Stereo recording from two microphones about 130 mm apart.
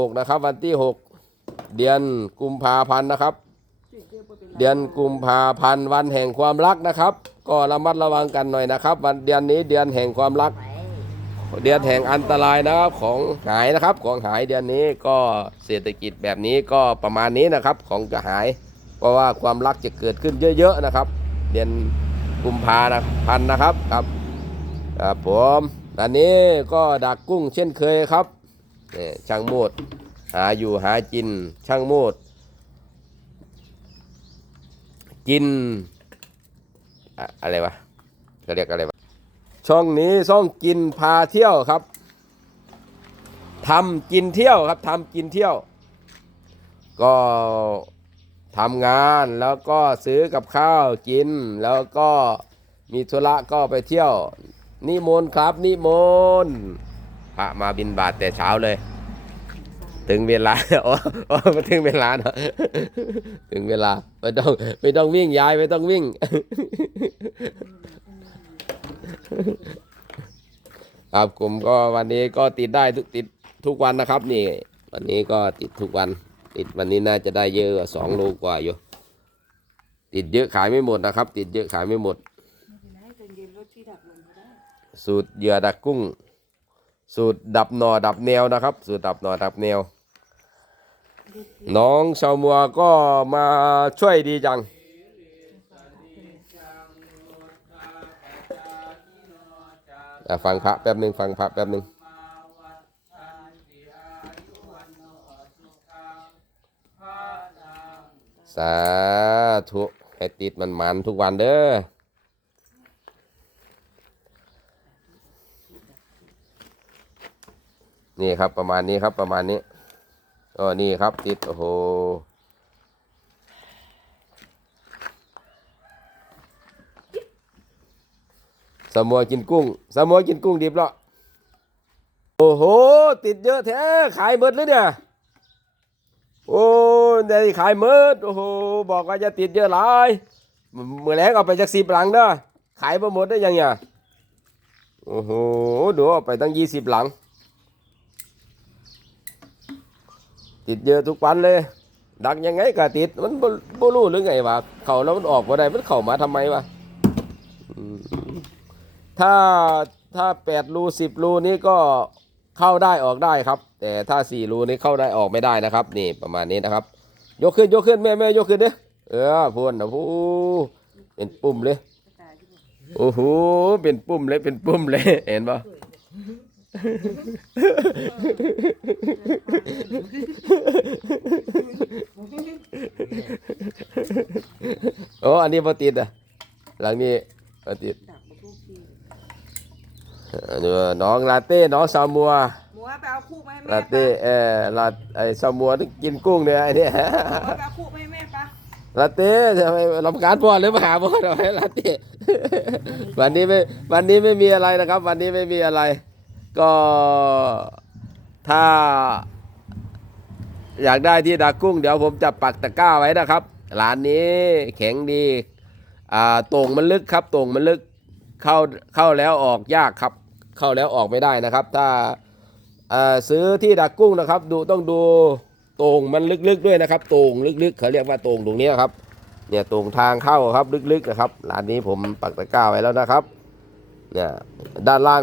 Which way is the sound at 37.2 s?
20° right (ahead or behind).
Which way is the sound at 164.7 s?
45° right (ahead or behind).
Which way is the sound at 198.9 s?
25° right (ahead or behind).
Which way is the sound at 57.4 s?
15° right (ahead or behind).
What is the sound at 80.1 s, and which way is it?
Speech, 35° right (ahead or behind).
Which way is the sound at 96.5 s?
40° right (ahead or behind).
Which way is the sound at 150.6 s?
25° right (ahead or behind).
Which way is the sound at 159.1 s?
35° right (ahead or behind).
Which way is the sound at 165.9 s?
45° right (ahead or behind).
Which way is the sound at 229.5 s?
15° right (ahead or behind).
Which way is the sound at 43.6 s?
20° right (ahead or behind).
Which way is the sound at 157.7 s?
30° right (ahead or behind).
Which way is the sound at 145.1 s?
20° right (ahead or behind).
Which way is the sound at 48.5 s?
20° right (ahead or behind).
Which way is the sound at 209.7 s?
25° right (ahead or behind).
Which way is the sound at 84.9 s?
20° right (ahead or behind).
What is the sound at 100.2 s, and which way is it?
Speech, 35° right (ahead or behind).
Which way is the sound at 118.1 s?
25° right (ahead or behind).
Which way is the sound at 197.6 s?
55° right (ahead or behind).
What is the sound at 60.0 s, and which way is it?
Speech, 20° right (ahead or behind).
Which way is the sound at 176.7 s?
10° right (ahead or behind).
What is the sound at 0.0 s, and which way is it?
Speech, 35° right (ahead or behind).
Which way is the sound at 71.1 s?
45° right (ahead or behind).